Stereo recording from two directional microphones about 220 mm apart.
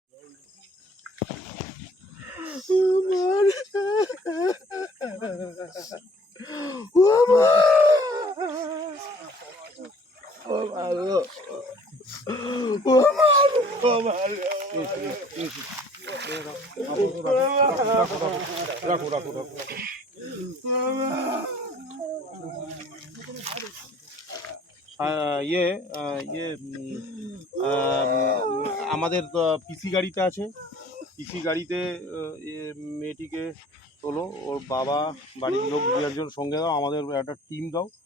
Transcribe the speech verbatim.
আমার ও আমার ও আমার ও আমার রাখো রাখো রাখো ये ये আমাদের পিসি গাড়িতে আছে পিসি গাড়িতে মেয়েটিকে তোলো ওর বাবা বাড়ির লোক দু একজন সঙ্গে দাও আমাদের একটা টিম দাও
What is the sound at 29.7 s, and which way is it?
Speech, 15° left (ahead or behind).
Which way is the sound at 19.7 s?
45° right (ahead or behind).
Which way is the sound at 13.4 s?
25° right (ahead or behind).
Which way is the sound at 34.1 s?
15° left (ahead or behind).